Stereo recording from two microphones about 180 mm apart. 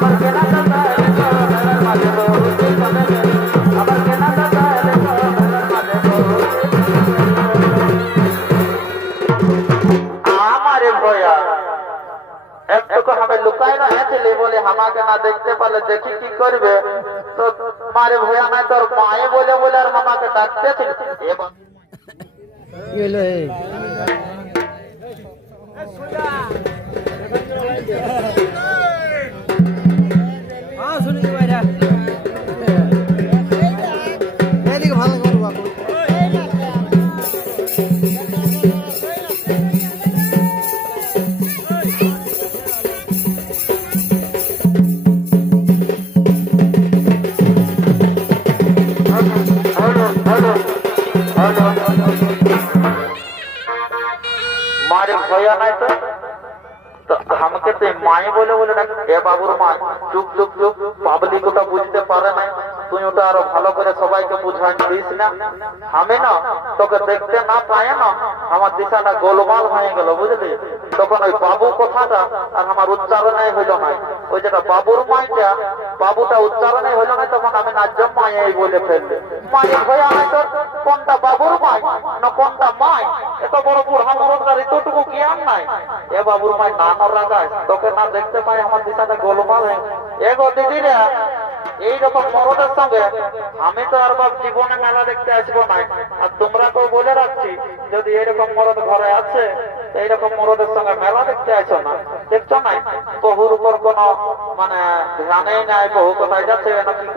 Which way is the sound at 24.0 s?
70° left (ahead or behind).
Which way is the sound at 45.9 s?
45° left (ahead or behind).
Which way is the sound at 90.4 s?
20° right (ahead or behind).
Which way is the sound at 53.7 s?
90° left.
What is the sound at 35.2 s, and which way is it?
Music, 50° left (ahead or behind).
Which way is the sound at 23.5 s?
30° right (ahead or behind).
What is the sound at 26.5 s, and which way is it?
Music, 70° left (ahead or behind).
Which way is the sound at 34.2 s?
65° left (ahead or behind).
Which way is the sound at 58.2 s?
15° right (ahead or behind).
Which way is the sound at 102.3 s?
40° right (ahead or behind).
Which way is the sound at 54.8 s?
5° left (ahead or behind).